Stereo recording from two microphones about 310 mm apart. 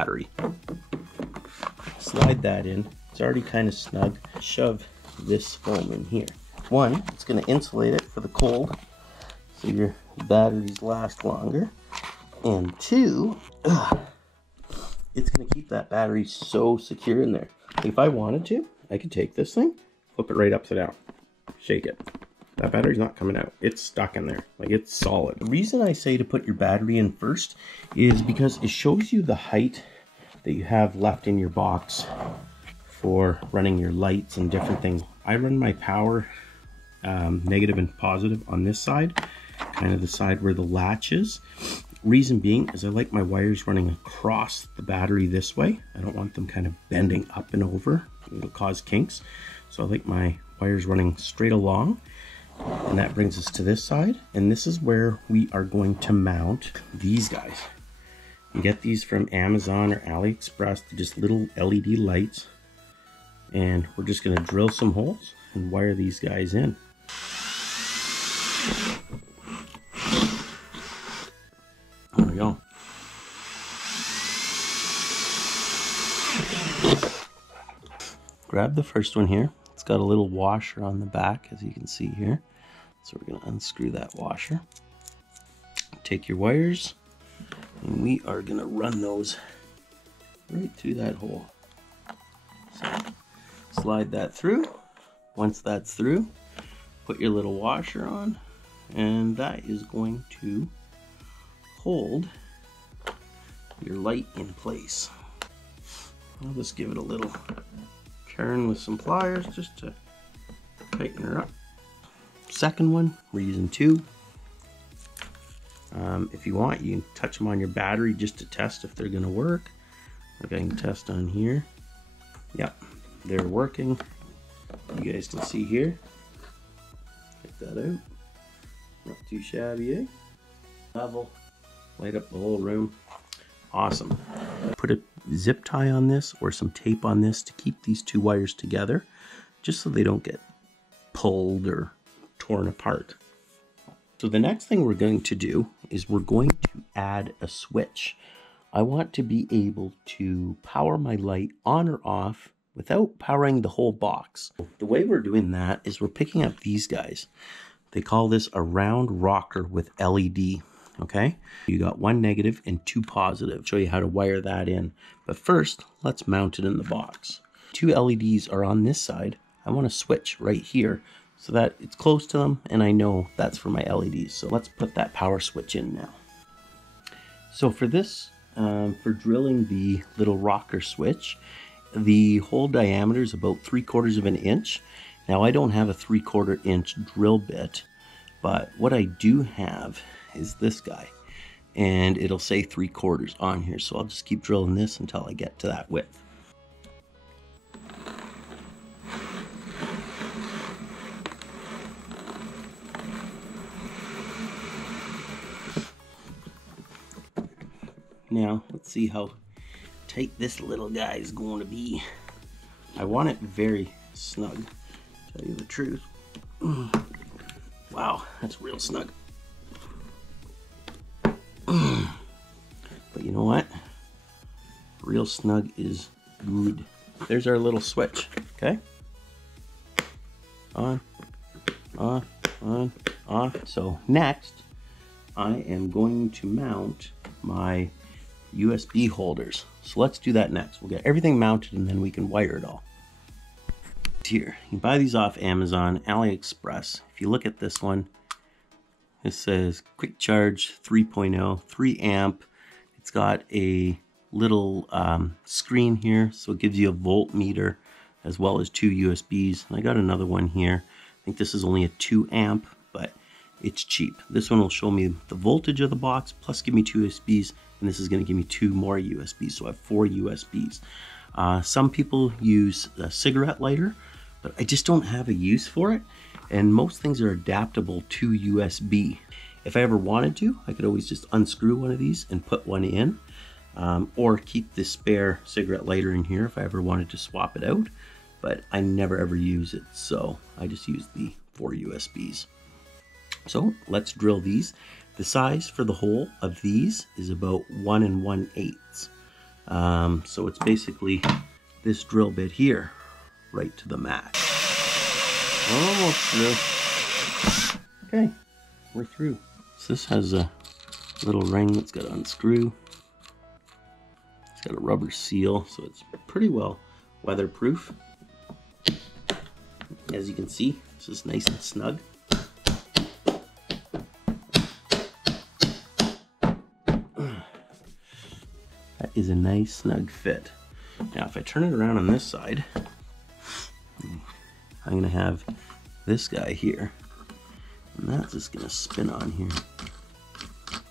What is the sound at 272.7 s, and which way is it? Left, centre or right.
Speech, centre.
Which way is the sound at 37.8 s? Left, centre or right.
Centre.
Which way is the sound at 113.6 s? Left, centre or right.
Centre.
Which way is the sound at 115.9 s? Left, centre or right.
Centre.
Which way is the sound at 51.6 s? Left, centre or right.
Centre.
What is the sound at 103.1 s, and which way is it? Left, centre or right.
Music, centre.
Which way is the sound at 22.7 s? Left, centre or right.
Centre.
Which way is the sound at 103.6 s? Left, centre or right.
Centre.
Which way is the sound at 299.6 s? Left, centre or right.
Centre.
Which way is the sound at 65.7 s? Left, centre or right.
Centre.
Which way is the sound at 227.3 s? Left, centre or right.
Centre.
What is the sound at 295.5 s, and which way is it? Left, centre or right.
Speech, centre.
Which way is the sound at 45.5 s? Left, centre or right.
Centre.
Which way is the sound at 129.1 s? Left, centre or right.
Centre.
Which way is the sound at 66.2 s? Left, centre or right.
Centre.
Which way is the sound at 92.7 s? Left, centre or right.
Centre.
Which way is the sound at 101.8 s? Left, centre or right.
Centre.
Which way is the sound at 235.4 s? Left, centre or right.
Centre.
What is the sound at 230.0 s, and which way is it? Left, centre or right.
Music, centre.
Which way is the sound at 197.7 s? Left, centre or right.
Centre.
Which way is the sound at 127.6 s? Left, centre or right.
Centre.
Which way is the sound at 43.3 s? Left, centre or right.
Centre.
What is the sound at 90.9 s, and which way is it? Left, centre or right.
Speech, centre.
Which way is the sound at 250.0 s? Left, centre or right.
Centre.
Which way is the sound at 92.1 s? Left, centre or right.
Centre.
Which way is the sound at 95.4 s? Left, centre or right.
Centre.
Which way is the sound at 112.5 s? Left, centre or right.
Centre.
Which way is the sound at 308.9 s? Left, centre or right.
Centre.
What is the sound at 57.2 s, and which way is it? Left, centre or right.
Speech, centre.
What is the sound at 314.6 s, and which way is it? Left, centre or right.
Speech, centre.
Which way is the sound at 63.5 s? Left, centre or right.
Centre.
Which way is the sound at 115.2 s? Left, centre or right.
Centre.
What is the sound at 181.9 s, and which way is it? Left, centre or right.
Speech, centre.